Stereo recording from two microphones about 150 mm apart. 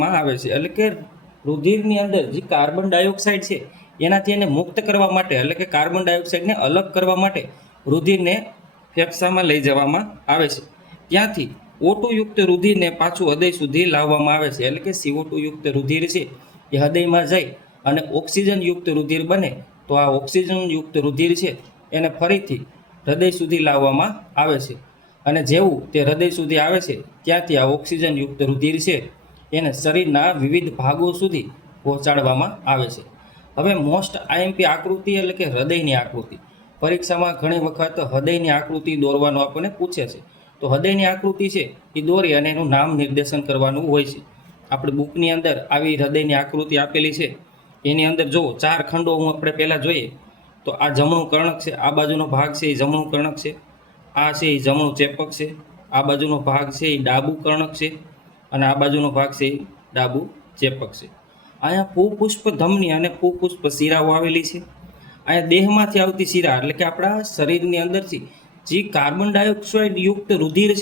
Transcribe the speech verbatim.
માં આવે છે, એટલે કે રુધિરની અંદર જે કાર્બન ડાયોક્સાઇડ છે એનાથી એને મુક્ત કરવા માટે, એટલે કે કાર્બન ડાયોક્સાઇડને અલગ કરવા માટે રુધિરને ફેફસામાં લઈ જવામાં આવે છે. ત્યાંથી ઓ ટુ યુક્ત રુધિરને પાછું હૃદય સુધી લાવવામાં આવે છે, એટલે કે સી ઓ ટુ યુક્ત રુધિર છે એ હૃદયમાં જઈ અને ઓક્સિજન યુક્ત રુધિર બને તો આ ઓક્સિજન યુક્ત રુધિર છે એને ફરીથી હૃદય સુધી લાવવામાં આવે છે. અને જેવું તે હૃદય સુધી આવે છે ત્યાંથી આ ઓક્સિજન યુક્ત રુધિર છે એને શરીરના વિવિધ ભાગો સુધી પહોંચાડવામાં આવે છે. હવે મોસ્ટ આઈએમપી આકૃતિ એટલે કે હૃદયની આકૃતિ. પરીક્ષામાં ઘણી વખત હૃદયની આકૃતિ દોરવાનું આપણને પૂછે છે, તો હૃદયની આકૃતિ છે એ દોરી અને એનું નામ નિર્દેશન કરવાનું હોય છે. આપણી બુકની અંદર આવી હૃદયની આકૃતિ આપેલી છે. એની અંદર જો ચાર ખંડો હું આપણે પહેલાં જોઈએ તો આ જમણું કર્ણક છે, આ બાજુનો ભાગ છે એ જમણું કર્ણક છે, આ છે એ જમણું ચેપક છે, આ બાજુનો ભાગ છે એ ડાબું કર્ણક છે અને આ બાજુનો ભાગ છે એ ડાબું ચેપક છે. અહીંયા પુષ્પ ધમની અને પુષ્પ શિરાઓ આવેલી છે. અહીંયા દેહમાંથી આવતી શિરા એટલે કે આપણા શરીરની અંદરથી જે કાર્બન ડાયોક્સાઇડ યુક્ત રુધિર છે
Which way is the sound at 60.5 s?
65° left (ahead or behind).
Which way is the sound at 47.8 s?
75° left (ahead or behind).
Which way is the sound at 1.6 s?
40° left (ahead or behind).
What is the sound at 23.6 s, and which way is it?
Speech, 70° left (ahead or behind).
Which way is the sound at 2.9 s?
55° left (ahead or behind).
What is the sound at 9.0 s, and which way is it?
A man's voice, 75° left (ahead or behind).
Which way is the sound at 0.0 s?
75° left (ahead or behind).